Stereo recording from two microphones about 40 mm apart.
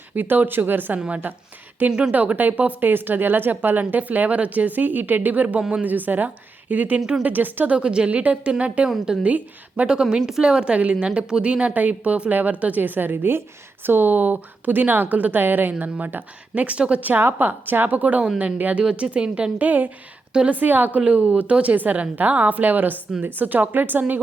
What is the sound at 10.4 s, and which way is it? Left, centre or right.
A woman's voice, right.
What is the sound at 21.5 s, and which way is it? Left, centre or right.
Speech, right.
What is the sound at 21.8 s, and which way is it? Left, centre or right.
Speech, right.